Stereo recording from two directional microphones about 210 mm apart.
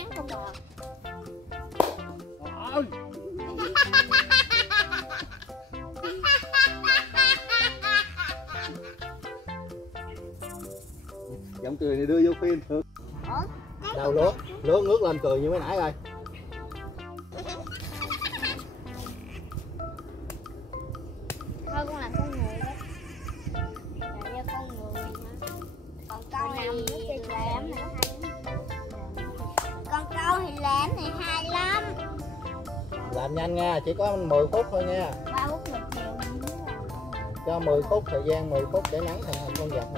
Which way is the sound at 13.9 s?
Centre (ahead or behind).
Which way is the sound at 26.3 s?
5° left (ahead or behind).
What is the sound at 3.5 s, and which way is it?
Baby laughter, 15° left (ahead or behind).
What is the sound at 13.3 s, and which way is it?
Music, 10° left (ahead or behind).